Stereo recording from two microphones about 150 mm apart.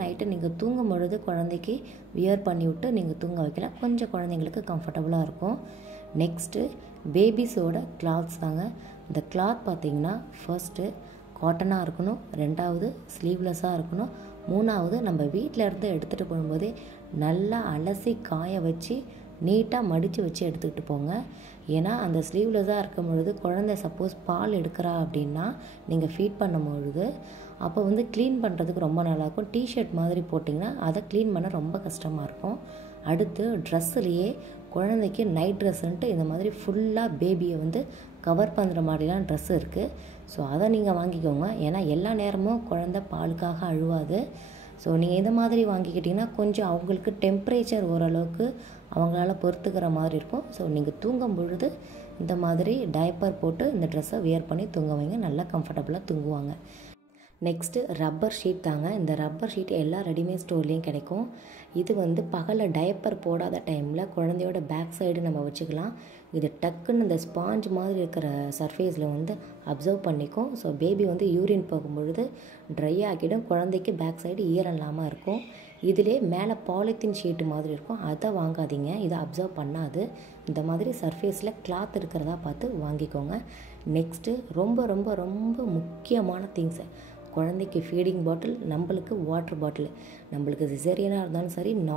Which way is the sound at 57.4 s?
50° right (ahead or behind).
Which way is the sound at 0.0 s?
60° right (ahead or behind).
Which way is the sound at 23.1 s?
50° right (ahead or behind).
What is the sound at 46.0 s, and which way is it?
A woman's voice, 50° right (ahead or behind).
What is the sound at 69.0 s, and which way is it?
A woman's voice, 55° right (ahead or behind).